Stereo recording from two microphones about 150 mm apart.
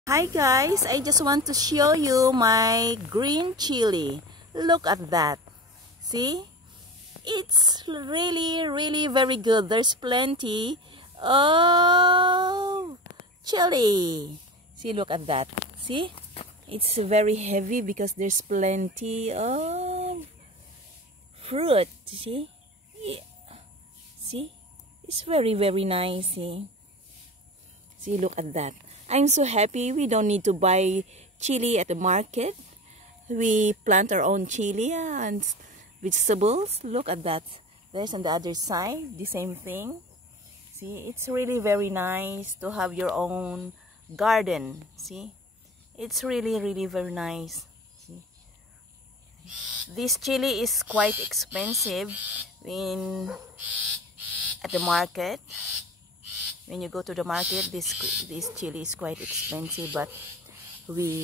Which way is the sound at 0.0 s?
20° right (ahead or behind).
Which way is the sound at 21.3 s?
40° right (ahead or behind).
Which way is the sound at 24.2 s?
40° right (ahead or behind).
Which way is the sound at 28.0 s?
55° right (ahead or behind).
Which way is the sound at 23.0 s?
40° right (ahead or behind).